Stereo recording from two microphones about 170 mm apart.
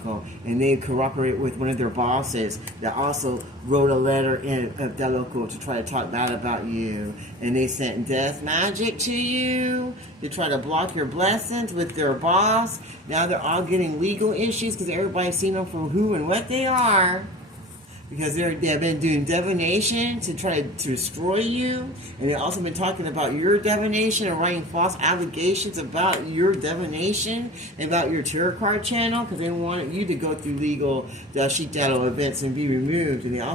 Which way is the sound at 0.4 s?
45° right (ahead or behind).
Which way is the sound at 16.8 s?
40° right (ahead or behind).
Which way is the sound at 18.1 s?
40° right (ahead or behind).